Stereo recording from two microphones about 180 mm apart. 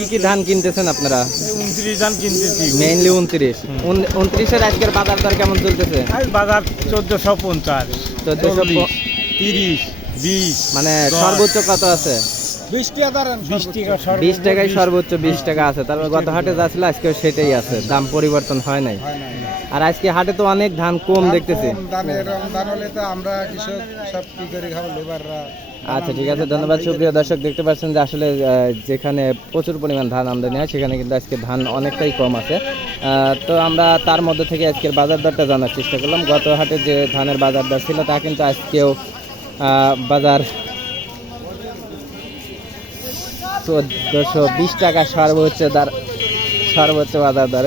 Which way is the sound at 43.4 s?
20° left (ahead or behind).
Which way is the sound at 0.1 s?
Centre (ahead or behind).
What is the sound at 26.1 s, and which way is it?
Speech, 25° right (ahead or behind).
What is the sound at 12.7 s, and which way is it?
A man's voice, 35° right (ahead or behind).